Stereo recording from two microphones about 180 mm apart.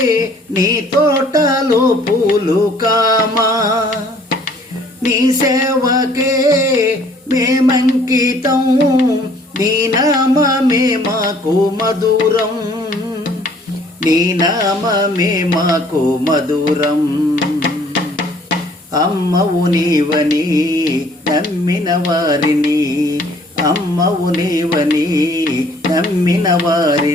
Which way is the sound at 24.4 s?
20° right (ahead or behind).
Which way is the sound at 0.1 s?
20° right (ahead or behind).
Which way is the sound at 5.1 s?
20° right (ahead or behind).